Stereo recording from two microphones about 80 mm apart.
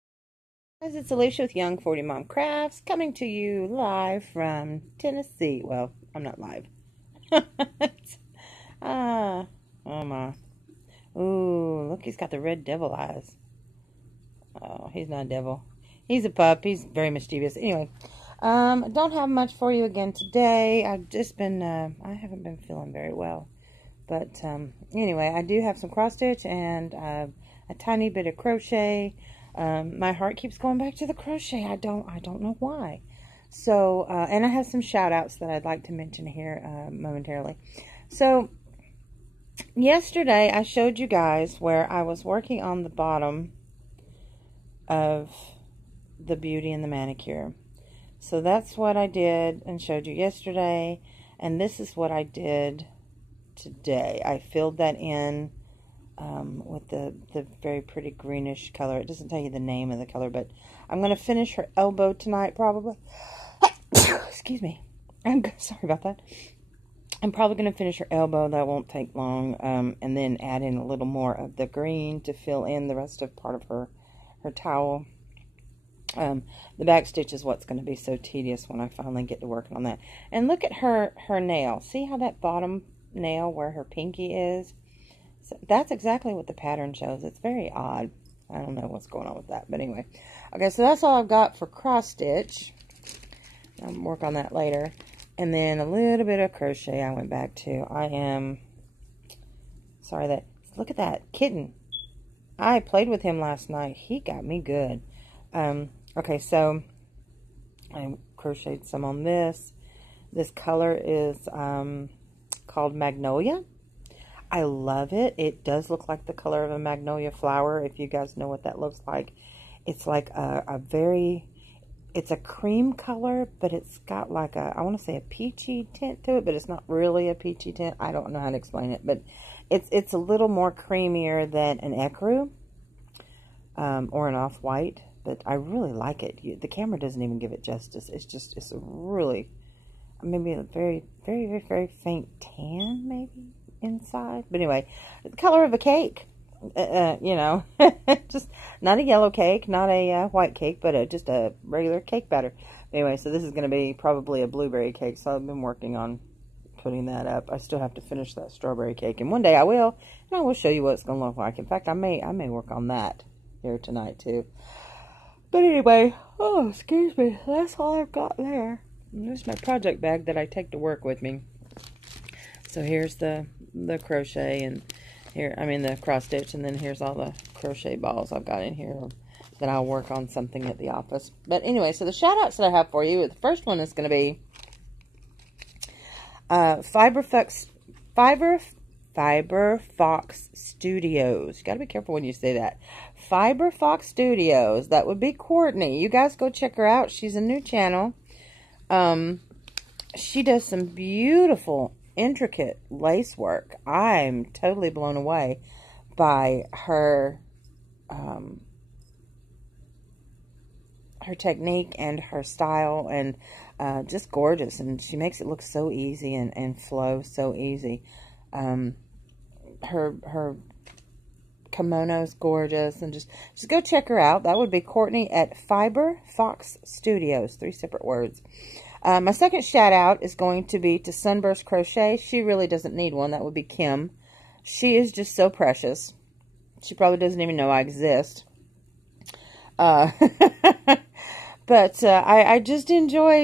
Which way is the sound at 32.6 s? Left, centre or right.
Right.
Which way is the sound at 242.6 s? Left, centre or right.
Centre.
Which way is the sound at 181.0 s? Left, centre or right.
Right.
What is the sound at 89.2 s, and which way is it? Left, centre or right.
A woman's voice, right.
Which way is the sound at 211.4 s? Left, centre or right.
Right.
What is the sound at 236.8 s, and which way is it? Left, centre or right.
A woman's voice, right.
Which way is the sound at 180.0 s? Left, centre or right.
Right.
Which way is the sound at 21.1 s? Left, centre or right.
Centre.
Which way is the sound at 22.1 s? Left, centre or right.
Centre.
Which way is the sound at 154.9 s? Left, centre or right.
Right.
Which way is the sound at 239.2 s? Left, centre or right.
Right.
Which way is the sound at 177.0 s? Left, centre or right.
Centre.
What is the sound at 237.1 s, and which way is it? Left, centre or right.
A woman's voice, right.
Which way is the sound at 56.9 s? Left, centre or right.
Centre.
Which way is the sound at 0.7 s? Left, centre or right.
Centre.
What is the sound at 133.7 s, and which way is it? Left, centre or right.
Speech, right.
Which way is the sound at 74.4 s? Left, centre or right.
Right.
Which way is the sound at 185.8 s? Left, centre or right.
Right.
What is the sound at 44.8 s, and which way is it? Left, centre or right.
Speech, right.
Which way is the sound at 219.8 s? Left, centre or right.
Right.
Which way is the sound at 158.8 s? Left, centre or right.
Right.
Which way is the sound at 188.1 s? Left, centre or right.
Right.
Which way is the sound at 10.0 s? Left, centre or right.
Centre.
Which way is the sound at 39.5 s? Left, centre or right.
Right.